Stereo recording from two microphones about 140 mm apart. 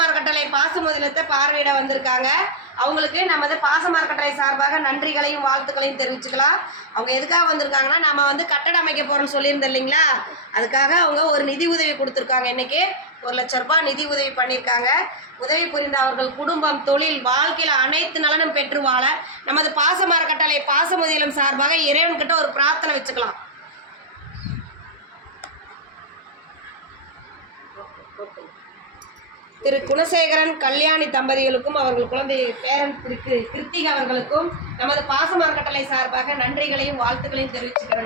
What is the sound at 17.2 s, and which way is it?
A woman's voice, 30° right (ahead or behind).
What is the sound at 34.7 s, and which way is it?
A woman's voice, 45° right (ahead or behind).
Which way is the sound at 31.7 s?
45° right (ahead or behind).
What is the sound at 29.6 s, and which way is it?
A woman's voice, 85° right.